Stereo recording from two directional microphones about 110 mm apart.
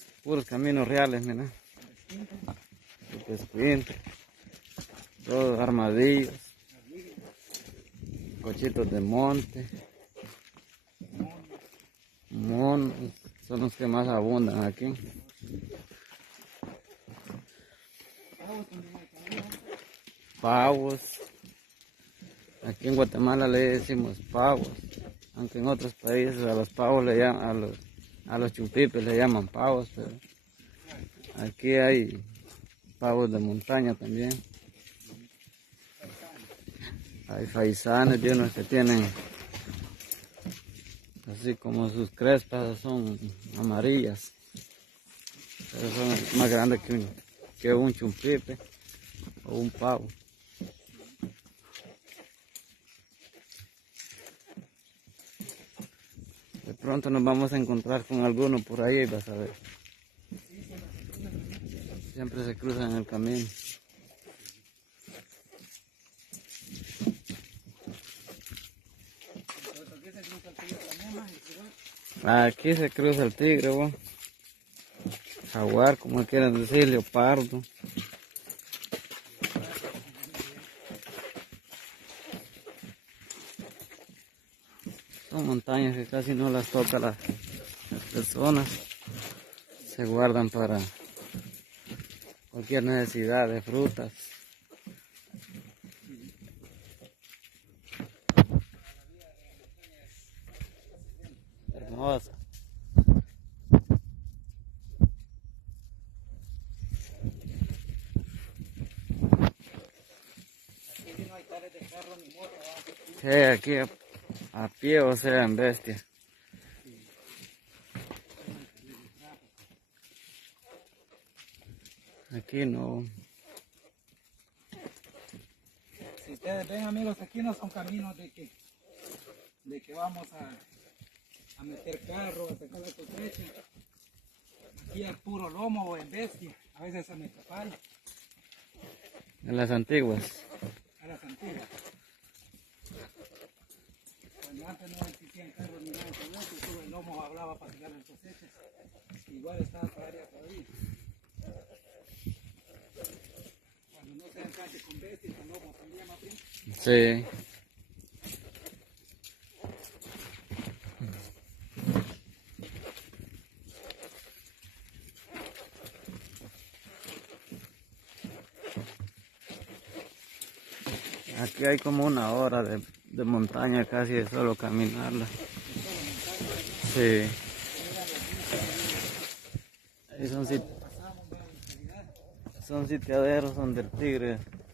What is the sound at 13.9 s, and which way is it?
Speech, 40° right (ahead or behind).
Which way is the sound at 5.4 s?
20° right (ahead or behind).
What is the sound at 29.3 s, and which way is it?
Speech, 50° right (ahead or behind).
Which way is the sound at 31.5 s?
25° right (ahead or behind).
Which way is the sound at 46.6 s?
25° right (ahead or behind).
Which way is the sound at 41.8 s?
65° right (ahead or behind).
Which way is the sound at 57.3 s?
20° right (ahead or behind).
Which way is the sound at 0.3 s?
20° right (ahead or behind).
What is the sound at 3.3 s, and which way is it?
Speech, 20° right (ahead or behind).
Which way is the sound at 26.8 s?
20° right (ahead or behind).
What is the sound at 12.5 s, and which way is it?
Speech, 30° right (ahead or behind).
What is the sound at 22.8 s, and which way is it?
Speech, 40° right (ahead or behind).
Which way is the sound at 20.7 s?
15° right (ahead or behind).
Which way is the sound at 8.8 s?
25° right (ahead or behind).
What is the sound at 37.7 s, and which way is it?
Speech, 30° right (ahead or behind).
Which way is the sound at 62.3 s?
Centre (ahead or behind).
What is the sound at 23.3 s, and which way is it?
Speech, 30° right (ahead or behind).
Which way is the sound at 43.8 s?
30° right (ahead or behind).